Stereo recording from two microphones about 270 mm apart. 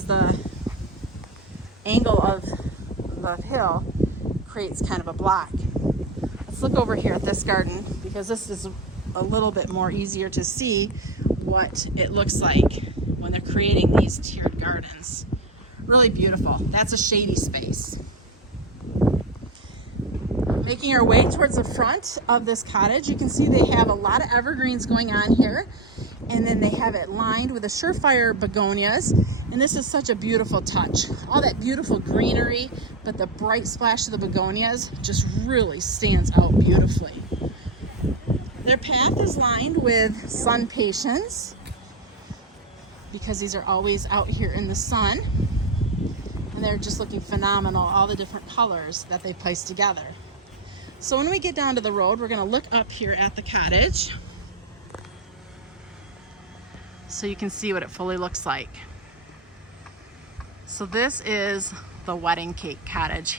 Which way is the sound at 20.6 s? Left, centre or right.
Centre.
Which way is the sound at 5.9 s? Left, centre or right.
Centre.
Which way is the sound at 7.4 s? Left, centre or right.
Centre.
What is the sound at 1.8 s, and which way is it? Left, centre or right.
Speech, centre.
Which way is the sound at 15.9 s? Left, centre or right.
Right.